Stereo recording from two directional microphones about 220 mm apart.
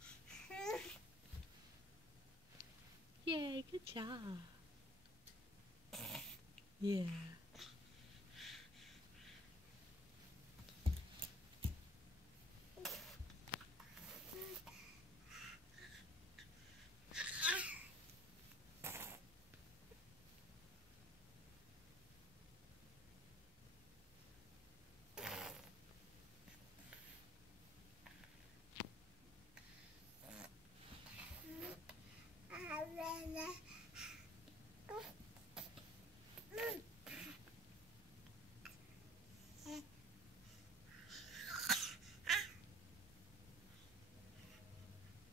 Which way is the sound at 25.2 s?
Centre (ahead or behind).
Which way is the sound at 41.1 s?
Centre (ahead or behind).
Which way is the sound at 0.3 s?
5° left (ahead or behind).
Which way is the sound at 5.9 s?
Centre (ahead or behind).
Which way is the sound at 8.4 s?
Centre (ahead or behind).